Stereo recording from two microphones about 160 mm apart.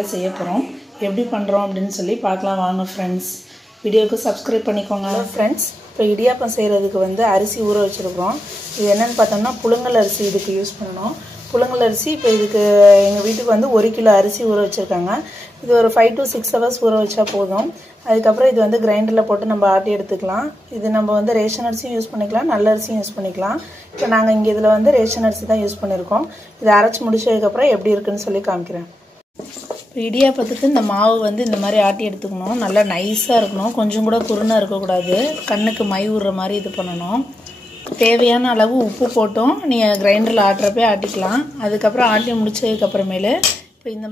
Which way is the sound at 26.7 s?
Centre (ahead or behind).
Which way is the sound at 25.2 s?
5° right (ahead or behind).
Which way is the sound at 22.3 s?
Centre (ahead or behind).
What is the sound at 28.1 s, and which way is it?
Speech, 20° right (ahead or behind).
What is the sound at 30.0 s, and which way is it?
A woman's voice, 5° left (ahead or behind).